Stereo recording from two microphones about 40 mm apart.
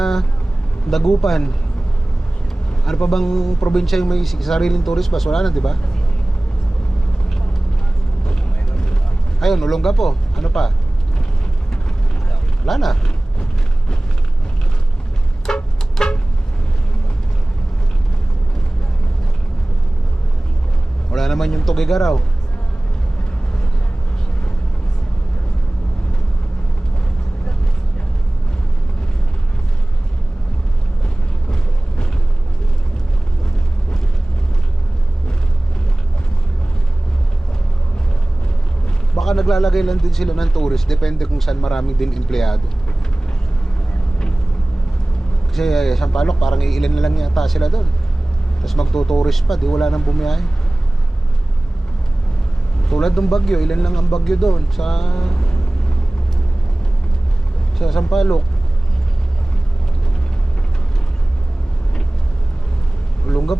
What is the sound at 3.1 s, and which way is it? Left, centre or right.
Speech, centre.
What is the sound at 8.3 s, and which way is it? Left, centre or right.
Vehicle, left.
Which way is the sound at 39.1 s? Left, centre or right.
Centre.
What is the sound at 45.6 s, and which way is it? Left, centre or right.
Speech, centre.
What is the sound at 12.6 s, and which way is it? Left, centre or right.
Speech, centre.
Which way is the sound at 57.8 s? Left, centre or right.
Centre.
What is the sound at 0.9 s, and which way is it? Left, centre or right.
Speech, centre.